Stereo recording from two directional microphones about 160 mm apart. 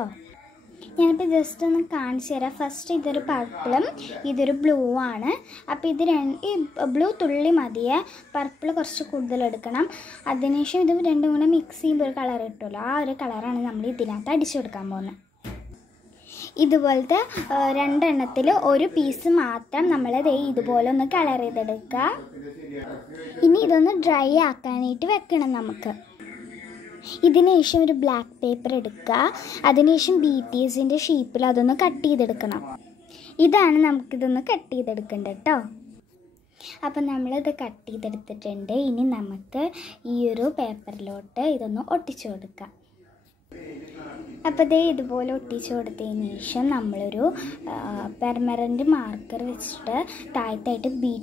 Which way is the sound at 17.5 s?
Centre (ahead or behind).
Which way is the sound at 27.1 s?
30° left (ahead or behind).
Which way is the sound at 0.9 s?
10° left (ahead or behind).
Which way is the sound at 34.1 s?
15° left (ahead or behind).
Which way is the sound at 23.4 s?
20° left (ahead or behind).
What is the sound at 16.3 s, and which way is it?
A woman's voice, 20° left (ahead or behind).